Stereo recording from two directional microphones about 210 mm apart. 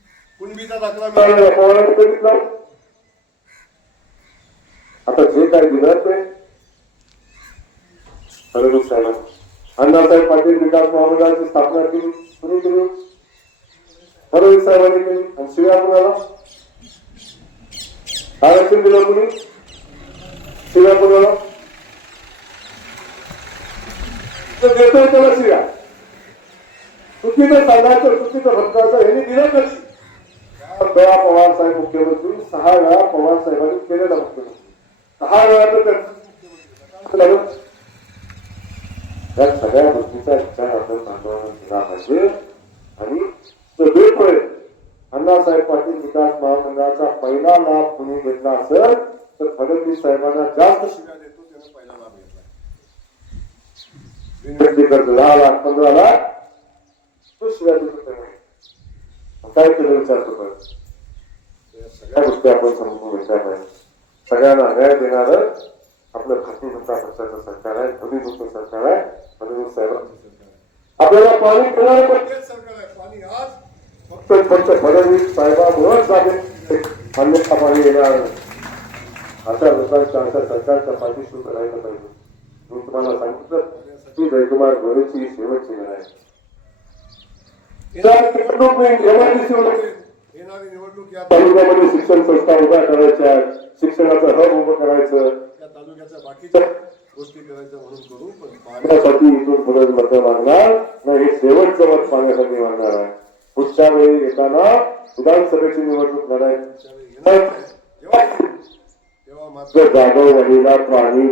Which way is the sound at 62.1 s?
30° left (ahead or behind).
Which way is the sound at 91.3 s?
30° left (ahead or behind).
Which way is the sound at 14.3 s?
30° left (ahead or behind).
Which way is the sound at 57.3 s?
35° left (ahead or behind).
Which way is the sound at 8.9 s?
30° left (ahead or behind).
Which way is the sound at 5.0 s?
30° left (ahead or behind).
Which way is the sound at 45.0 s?
30° left (ahead or behind).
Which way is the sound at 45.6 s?
30° left (ahead or behind).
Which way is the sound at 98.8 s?
35° left (ahead or behind).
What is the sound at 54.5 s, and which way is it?
Speech, 30° left (ahead or behind).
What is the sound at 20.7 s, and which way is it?
A man's voice, 30° left (ahead or behind).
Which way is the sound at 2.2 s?
45° left (ahead or behind).